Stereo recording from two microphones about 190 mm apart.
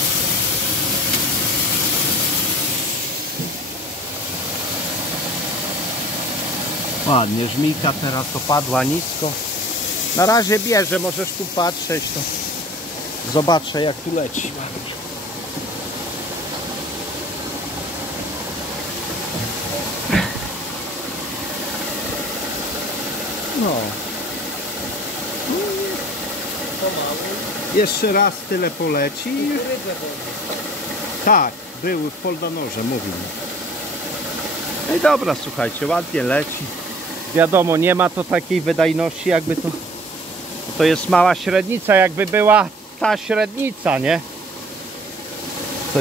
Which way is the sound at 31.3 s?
50° left (ahead or behind).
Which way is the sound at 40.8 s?
5° left (ahead or behind).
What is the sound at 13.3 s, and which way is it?
Speech, 20° left (ahead or behind).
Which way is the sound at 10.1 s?
20° left (ahead or behind).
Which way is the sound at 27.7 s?
50° left (ahead or behind).